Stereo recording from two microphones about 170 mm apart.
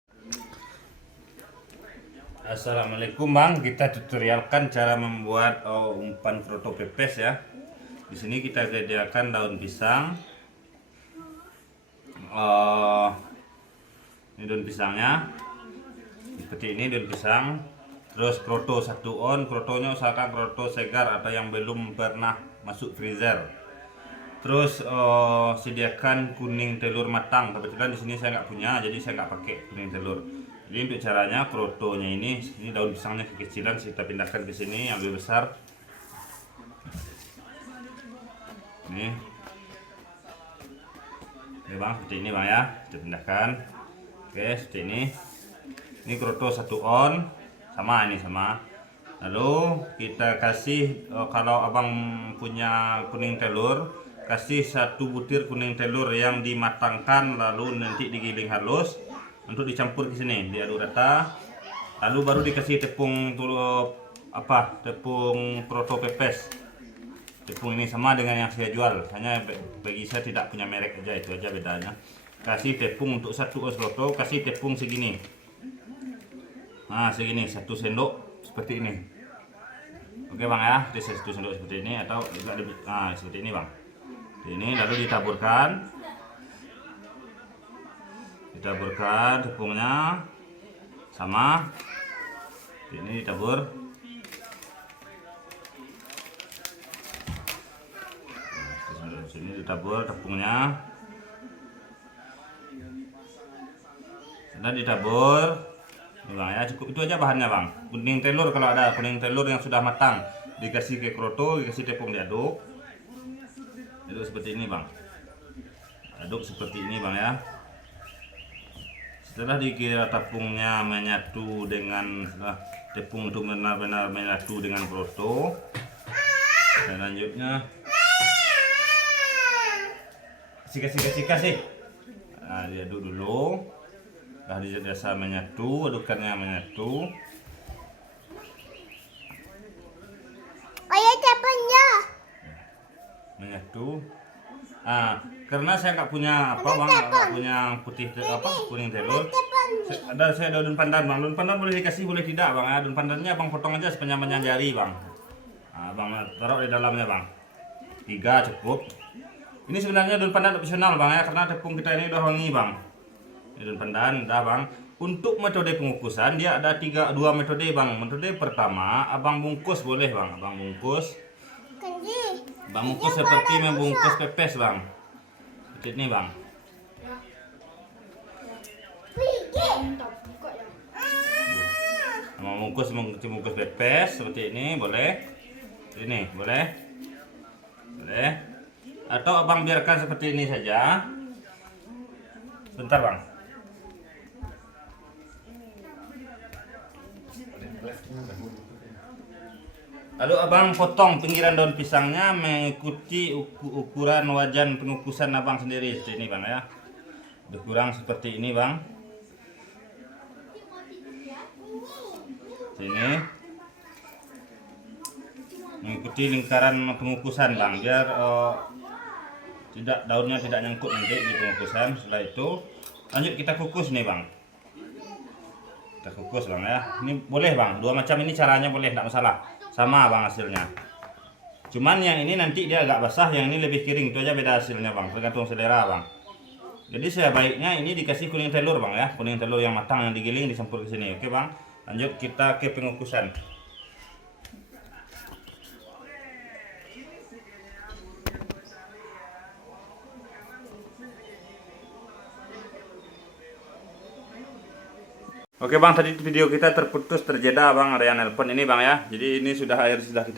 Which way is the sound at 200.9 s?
30° right (ahead or behind).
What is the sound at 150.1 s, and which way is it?
A man's voice, 35° right (ahead or behind).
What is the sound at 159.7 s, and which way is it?
A man's voice, 40° right (ahead or behind).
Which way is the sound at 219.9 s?
35° right (ahead or behind).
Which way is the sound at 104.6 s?
30° right (ahead or behind).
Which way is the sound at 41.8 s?
35° right (ahead or behind).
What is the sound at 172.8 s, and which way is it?
Speech, 30° right (ahead or behind).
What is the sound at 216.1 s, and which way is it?
Speech, 40° right (ahead or behind).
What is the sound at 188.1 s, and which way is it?
Speech, 35° right (ahead or behind).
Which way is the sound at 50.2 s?
40° right (ahead or behind).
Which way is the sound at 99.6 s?
30° right (ahead or behind).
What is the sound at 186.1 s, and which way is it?
Speech, 35° right (ahead or behind).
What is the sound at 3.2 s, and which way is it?
A man's voice, 40° right (ahead or behind).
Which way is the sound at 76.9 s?
30° right (ahead or behind).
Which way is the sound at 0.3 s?
10° right (ahead or behind).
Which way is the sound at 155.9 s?
40° right (ahead or behind).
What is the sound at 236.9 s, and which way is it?
A man's voice, 30° right (ahead or behind).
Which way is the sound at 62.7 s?
35° right (ahead or behind).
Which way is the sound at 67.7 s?
30° right (ahead or behind).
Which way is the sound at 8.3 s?
35° right (ahead or behind).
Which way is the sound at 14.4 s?
40° right (ahead or behind).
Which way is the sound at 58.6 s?
35° right (ahead or behind).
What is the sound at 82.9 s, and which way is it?
Speech, 30° right (ahead or behind).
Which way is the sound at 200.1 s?
55° right (ahead or behind).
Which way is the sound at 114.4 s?
35° right (ahead or behind).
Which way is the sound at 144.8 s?
35° right (ahead or behind).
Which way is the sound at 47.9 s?
40° right (ahead or behind).